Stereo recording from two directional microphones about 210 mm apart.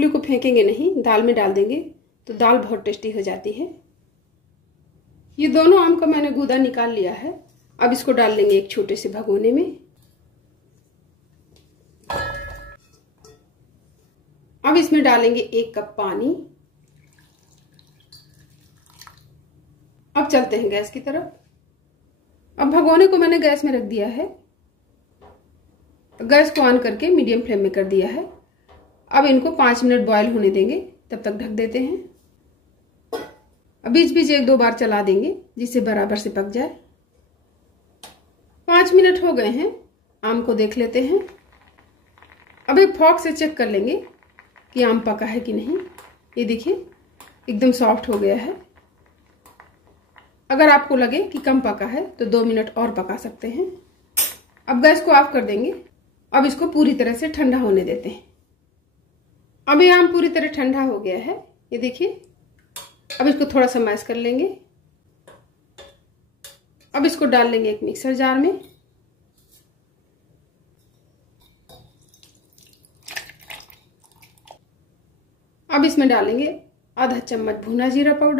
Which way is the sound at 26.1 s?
50° left (ahead or behind).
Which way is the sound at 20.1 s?
50° left (ahead or behind).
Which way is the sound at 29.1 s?
50° left (ahead or behind).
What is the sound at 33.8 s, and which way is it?
A woman's voice, 50° left (ahead or behind).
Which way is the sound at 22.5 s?
50° left (ahead or behind).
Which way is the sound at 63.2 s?
50° left (ahead or behind).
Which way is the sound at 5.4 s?
50° left (ahead or behind).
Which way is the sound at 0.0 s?
50° left (ahead or behind).